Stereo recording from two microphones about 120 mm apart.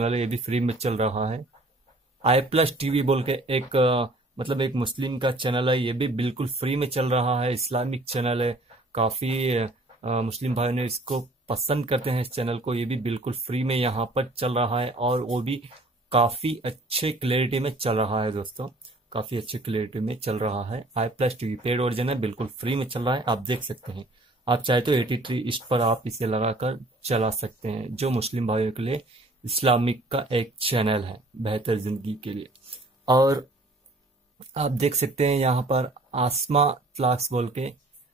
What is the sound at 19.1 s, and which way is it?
Speech, 45° right (ahead or behind).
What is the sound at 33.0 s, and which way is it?
Speech, 30° right (ahead or behind).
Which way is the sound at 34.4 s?
65° right (ahead or behind).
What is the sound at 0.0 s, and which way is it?
Speech, 60° right (ahead or behind).